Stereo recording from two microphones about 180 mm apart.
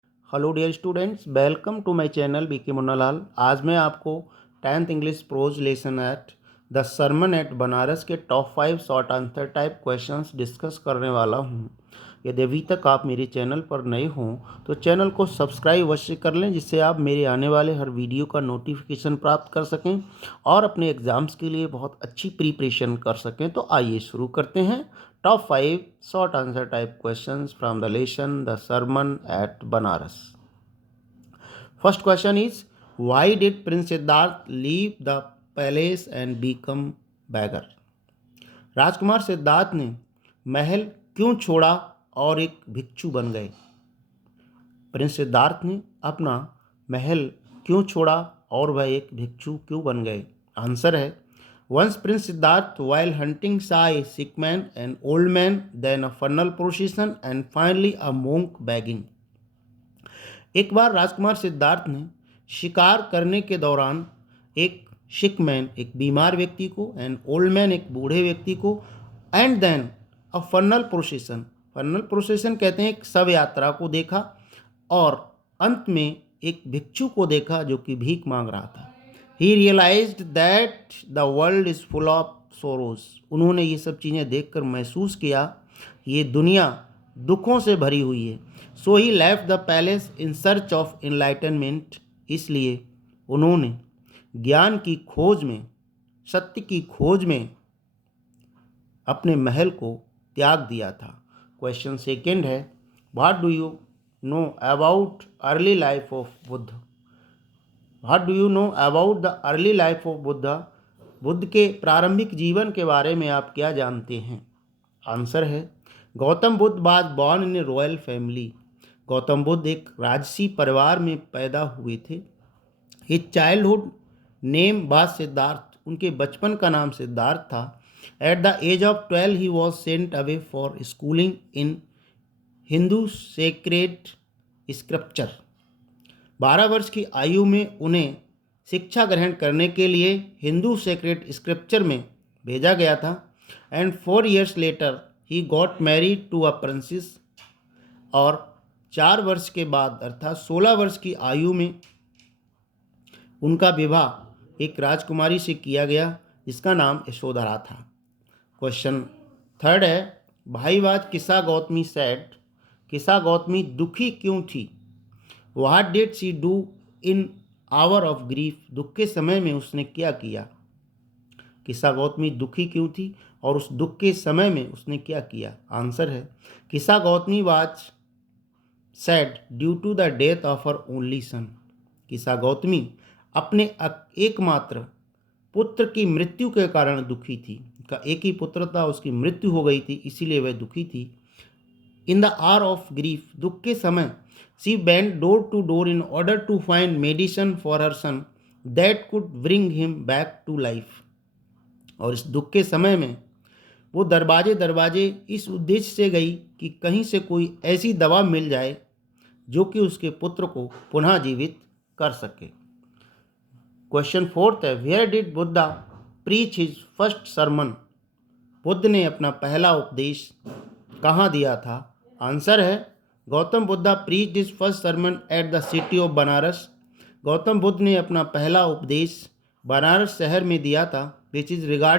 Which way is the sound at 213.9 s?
35° left (ahead or behind).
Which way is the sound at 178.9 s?
45° left (ahead or behind).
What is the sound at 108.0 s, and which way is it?
Speech, 35° left (ahead or behind).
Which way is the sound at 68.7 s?
45° left (ahead or behind).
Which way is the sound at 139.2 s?
50° left (ahead or behind).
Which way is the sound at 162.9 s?
35° left (ahead or behind).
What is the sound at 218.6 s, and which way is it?
A man's voice, 50° left (ahead or behind).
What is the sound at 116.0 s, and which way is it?
Speech, 40° left (ahead or behind).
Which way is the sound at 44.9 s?
40° left (ahead or behind).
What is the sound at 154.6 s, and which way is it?
Speech, 45° left (ahead or behind).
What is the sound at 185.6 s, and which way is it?
Speech, 45° left (ahead or behind).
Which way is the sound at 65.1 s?
50° left (ahead or behind).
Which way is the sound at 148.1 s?
45° left (ahead or behind).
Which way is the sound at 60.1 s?
45° left (ahead or behind).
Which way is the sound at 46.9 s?
35° left (ahead or behind).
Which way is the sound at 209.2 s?
45° left (ahead or behind).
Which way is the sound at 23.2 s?
30° left (ahead or behind).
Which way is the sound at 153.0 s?
50° left (ahead or behind).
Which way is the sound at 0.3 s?
30° left (ahead or behind).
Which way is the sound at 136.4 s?
45° left (ahead or behind).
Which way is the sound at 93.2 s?
45° left (ahead or behind).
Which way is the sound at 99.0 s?
45° left (ahead or behind).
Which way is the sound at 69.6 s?
45° left (ahead or behind).